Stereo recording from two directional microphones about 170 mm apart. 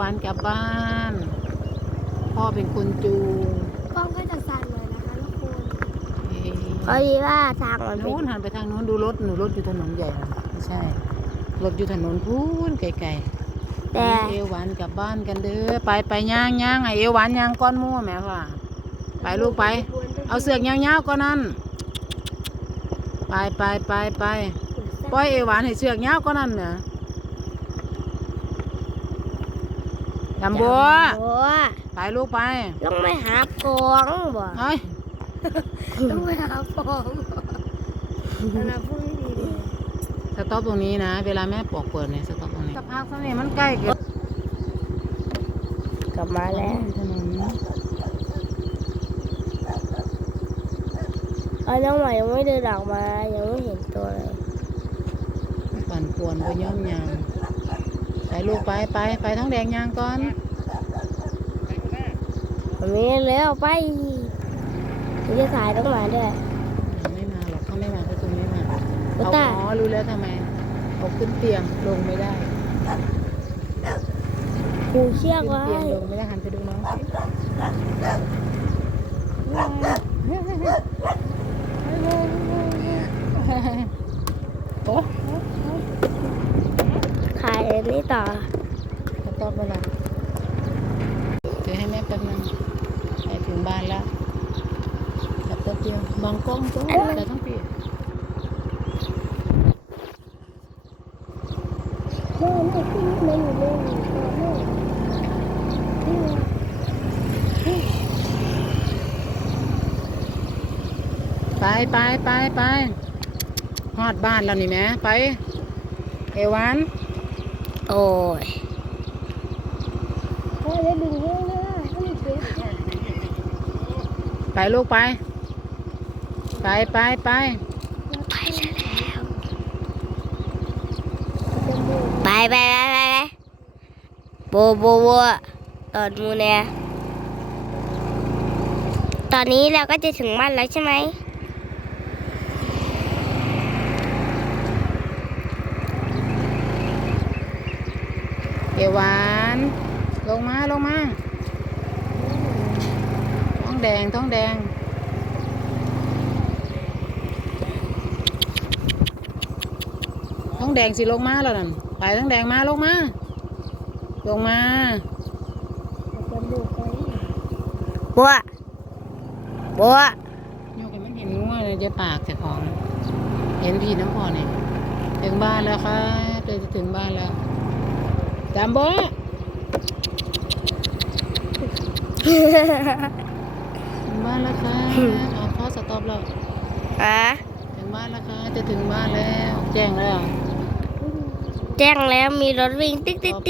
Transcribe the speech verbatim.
ปานกลับบ้านพ่อเป็นคนจูงกล้องก็จะสั่นเลยนะคะทุกคนพอดีว่าทางมันนู้นหันไปทางนู้นดูรถหนูรถอยู่ถนนใหญ่ไม่ใช่รถอยู่ถนนพูนไกลๆแต่เอวหวานกลับบ้านกันเด้อไปไปย่างย่างไอเอวหวานย่างก้อนมั่วแม่ค่ะไปลูกไปเอาเสือกยาวๆก้อนนั้นไปไปไปไปปล่อยเอวหวานให้เสือกยาวก้อนนั้นเนี่ยจำบัวไปลูกไปลงไปหาฟองบ่เฮ้ยลงไปหาฟองนะพูดให้ดีเลยสต็อปตรงนี้นะเวลาแม่ปอกเปิดเนี่ยสต็อปตรงนี้สภาพตรงนี้มันใกล้เกินกลับมาแล้วเอาน้องใหม่ยังไม่เดินออกมายังไม่เห็นตัวเลยปั่นป่วนก็ย่อมยางไปลูกไปไปไปท้องแดงยางก่อนมีแล้วไปจะถ่ายต้องมาด้วยไม่มาหรอกเขาไม่มาเขาตรงนี้มาเขาอ๋อรู้แล้วทำไมเขาขึ้นเตียงลงไม่ได้ผูเชือกไว้ขึ้นเตียงลงไม่ได้หันไปดูน้องสิโอ้ถ่ายนี่ต่อจะตอบอะไรเดี๋ยวให้แม่แป๊บนึงไปถึงบ้านแล้วแบบตัวเดียวบางกล้องก็แต่ต้องเปลี่ยนโน่นนี่ขึ้นมาอยู่เลยโน่นไปไปไปไปฮอดบ้านแล้วนี่แม่ไปเอวันโอ้ยพ่อจะดึงให้เลยไปลูกไปไปไปไปไปแล้วไปไปไปไปโบโบโบตอดมูเนี่ยตอนนี้เราก็จะถึงบ้านแล้วใช่ไหมเอวานลงมาลงมาท้องแดงท้องแดงท้องแดงสิลงมาแล้วนั่นไปท้องแดงมาลงมาลงมาบัวบัวโยกมันเห็นงูเลยจะปากแต่ของเห็นพี่น้ำพอเนี่ยถึงบ้านแล้วค่ะจะถึงบ้านแล้วจำบ่ถึงบ้านแล้วค่ะเอาข้อสต็อปแล้วอะถึงบ้านแล้วค่ะจะถึงบ้านแล้วแจ้งแล้วแจ้งแล้วมีรถวิ่งติ๊กติ๊ก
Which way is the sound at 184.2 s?
20° left (ahead or behind).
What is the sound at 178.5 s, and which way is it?
Speech, 35° left (ahead or behind).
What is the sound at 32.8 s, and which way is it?
Speech, 45° right (ahead or behind).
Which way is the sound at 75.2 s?
30° right (ahead or behind).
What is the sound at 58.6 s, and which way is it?
Speech, centre (ahead or behind).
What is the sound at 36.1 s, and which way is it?
Speech, 15° left (ahead or behind).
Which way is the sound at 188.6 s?
20° left (ahead or behind).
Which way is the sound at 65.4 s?
20° right (ahead or behind).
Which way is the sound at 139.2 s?
5° right (ahead or behind).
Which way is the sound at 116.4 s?
Centre (ahead or behind).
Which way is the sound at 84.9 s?
50° right (ahead or behind).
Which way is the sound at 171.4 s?
35° left (ahead or behind).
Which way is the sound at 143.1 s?
30° right (ahead or behind).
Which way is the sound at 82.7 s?
20° right (ahead or behind).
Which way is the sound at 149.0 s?
20° left (ahead or behind).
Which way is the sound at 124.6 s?
15° left (ahead or behind).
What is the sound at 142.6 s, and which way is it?
Vehicle, 45° right (ahead or behind).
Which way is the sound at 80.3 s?
20° right (ahead or behind).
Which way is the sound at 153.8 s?
20° left (ahead or behind).